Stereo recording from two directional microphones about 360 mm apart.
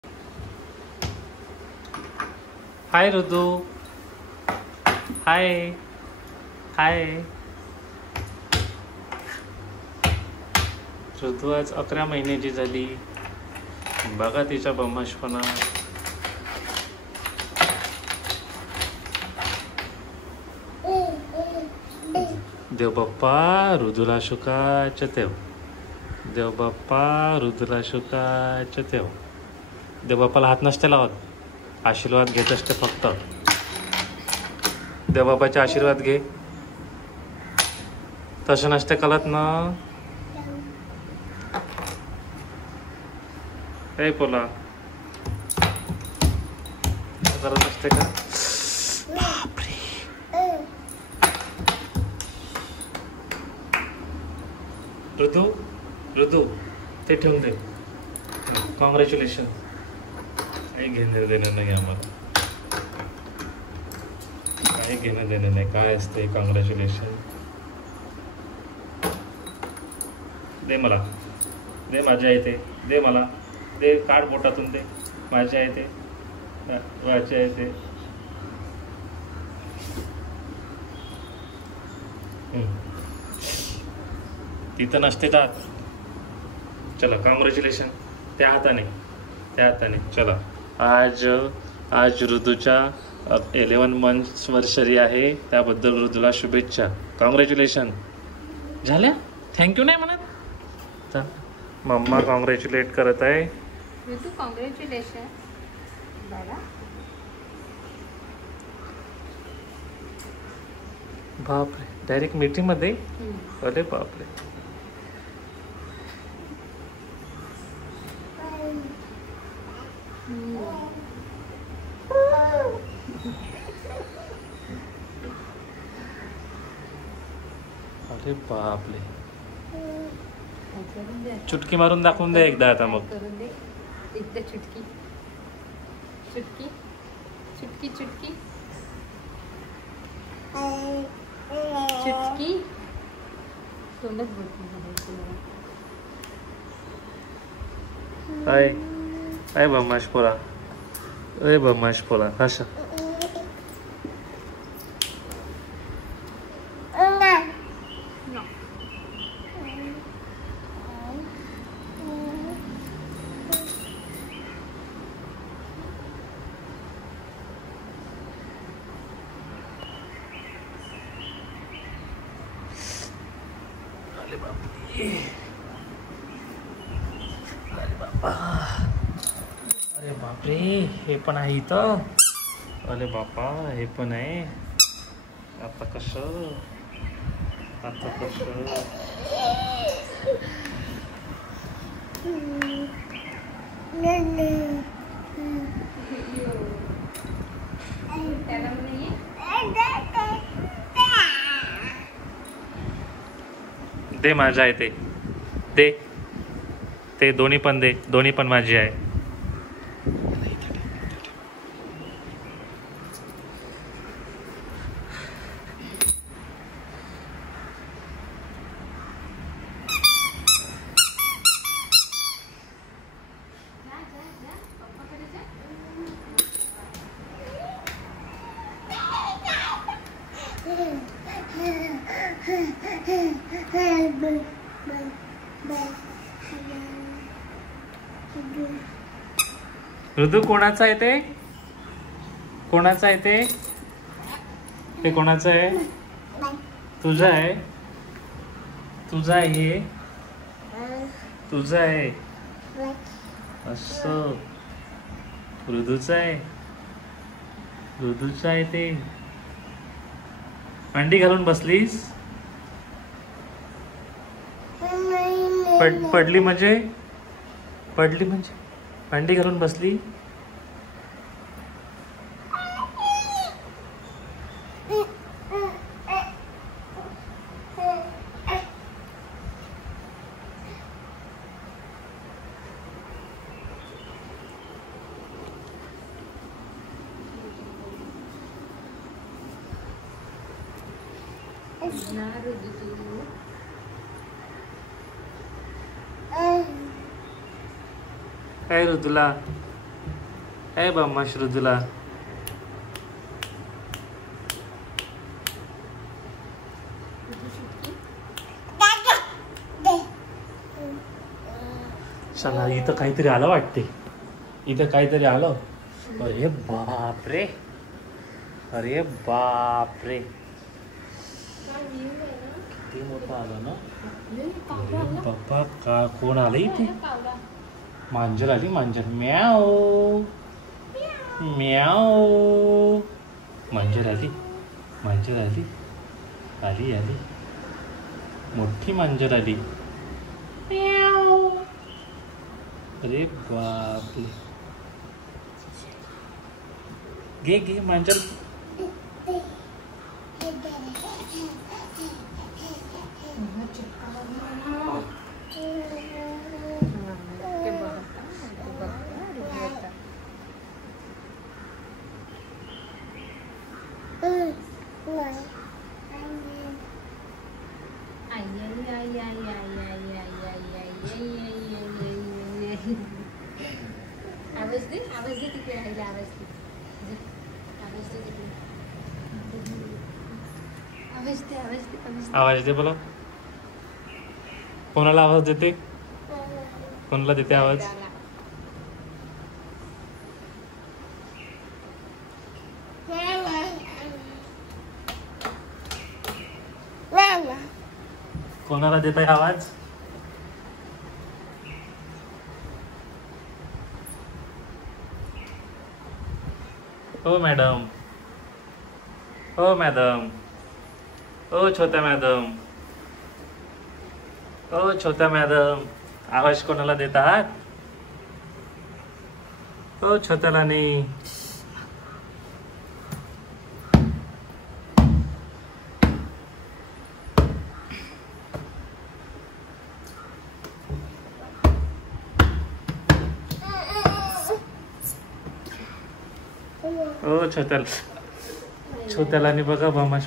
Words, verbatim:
हाय रुदू, हाय हाय। रुदू आज अकरा महिन्याची झाली। बघा तिच्या बदमाशपणा। देव बाप्पा रुदूला शुकाच्या ठेव, देव बाप्पा रुदूला शुकाच्या ठेव। देव बाप्पाला हात नसते लावत, आशीर्वाद घेत असते फक्त। देव बाप्पाचे आशीर्वाद घे, तसं नसते कळत ना। ए पोला करत असते का? बापरे, रुदू रुदू ते ठेवून दे। कॉंग्रॅच्युलेशन। काही घेणं देणं नाही आम्हाला, काही घेणं देणं नाही। काय असते कॉंग्रॅच्युलेशन? दे मला, दे माझ्या आहे ते, दे मला, दे काढ बोटातून, दे माझ्या आहे ते, माझ्या आहे ते। तिथं नसते जात। चला कॉंग्रॅच्युलेशन त्या हाताने, त्या हाताने। चला आज आज रुदूच्या इलेवन मंथ्स वर्षरी आहे, त्याबद्दल रुदूला शुभेच्छा। कॉंग्रॅच्युलेशन झाल्या? थँक्यू नाही म्हणत? मम्मा कॉंग्रॅच्युलेट करत आहे। रुदू कॉंग्रॅच्युलेशन बाबा। बापरे, डायरेक्ट मीटिंग मध्ये? अरे बापरे। अरे बापले, चुटकी मारून दाखवून दे एकदा आता। मग एकदा चुटकी चुटकी चुटकी चुटकी चुटकी तोंडात बोलते। हाय हाय बदमाश पोरा, अरे बदमाश पोरा कशा? अरे बापरे, अरे बापा, अरे बापरे, हे पण आहे इथं। अरे बापा, हे पण आहे। आता कसं, आता कसं? दे माझ्या आहे ते, दे ते दोन्ही पण दे, दोन्ही पण माझी आहे। ऋतू कोणाचा आहे ते? कोणाचा आहे ते? ते कोणाचं आहे? तुझं आहे? तुझं आहे हे? तुझं आहे? असं ऋतूचं आहे? ऋतूचं आहे ते? मांडी घालून बसलीस? पड पडली म्हणजे? पडली म्हणजे मांडी घालून बसली? काय ऋतूला? काय बदमाश ऋतूला? चला इथं काहीतरी आलं वाटते. इथं काहीतरी आलं. अरे बापरे, अरे बापरे, किती मोठं आलं ना. पप्पा का कोण आलं इथे? मांजर आली. मांजर म्याओ म्याओ. मांजर आली. मांजर आली. आली आली मोठी मांजर आली. म्याओ. अरे बापरे. घे घे मांजर. आवाज दे, आवाज दे तिकडे राहिला. आवाज दे, आवाज दे तिकडे. आवाज दे, आवाज दे, आवाज दे. बोला. कोणाला आवाज देते? कोणाला देते आवाज? कोणाला देत आहे आवाज? ओ मॅडम, ओ मॅडम, ओ छोट्या मॅडम, ओ छोट्या मॅडम, आवाज कोणाला देत आहात? ओ छोट्याला नाही. ओ छोट्याला, छोट्याला नाही बघा बमाश.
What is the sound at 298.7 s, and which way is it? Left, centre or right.
Speech, centre.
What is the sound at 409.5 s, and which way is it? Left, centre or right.
A man's voice, centre.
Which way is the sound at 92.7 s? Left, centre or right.
Centre.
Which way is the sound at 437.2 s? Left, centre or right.
Centre.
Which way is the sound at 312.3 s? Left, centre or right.
Centre.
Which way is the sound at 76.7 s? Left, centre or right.
Right.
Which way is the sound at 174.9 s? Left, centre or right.
Centre.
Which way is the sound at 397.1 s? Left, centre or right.
Centre.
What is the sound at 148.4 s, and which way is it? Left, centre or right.
Speech, centre.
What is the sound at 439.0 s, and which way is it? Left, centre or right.
A man's voice, centre.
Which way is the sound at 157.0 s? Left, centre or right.
Centre.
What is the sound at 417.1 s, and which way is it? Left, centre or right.
Speech, centre.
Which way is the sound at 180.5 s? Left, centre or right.
Centre.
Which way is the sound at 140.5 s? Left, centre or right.
Centre.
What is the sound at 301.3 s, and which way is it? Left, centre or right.
A man's voice, centre.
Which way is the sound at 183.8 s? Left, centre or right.
Centre.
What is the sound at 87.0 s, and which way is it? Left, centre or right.
Speech, right.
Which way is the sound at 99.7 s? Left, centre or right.
Centre.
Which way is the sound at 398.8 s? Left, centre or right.
Centre.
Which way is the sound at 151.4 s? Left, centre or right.
Centre.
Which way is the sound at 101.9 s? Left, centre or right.
Centre.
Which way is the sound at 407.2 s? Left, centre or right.
Centre.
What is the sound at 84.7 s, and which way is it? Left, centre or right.
Speech, centre.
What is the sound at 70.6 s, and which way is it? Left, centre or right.
Speech, right.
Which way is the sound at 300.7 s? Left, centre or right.
Centre.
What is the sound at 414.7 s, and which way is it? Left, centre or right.
A man's voice, centre.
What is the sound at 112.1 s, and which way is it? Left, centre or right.
A man's voice, centre.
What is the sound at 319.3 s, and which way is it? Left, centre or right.
Speech, centre.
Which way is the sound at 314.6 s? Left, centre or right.
Centre.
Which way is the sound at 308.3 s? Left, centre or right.
Centre.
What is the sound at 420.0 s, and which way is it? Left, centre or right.
Speech, centre.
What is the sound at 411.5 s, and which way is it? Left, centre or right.
A man's voice, centre.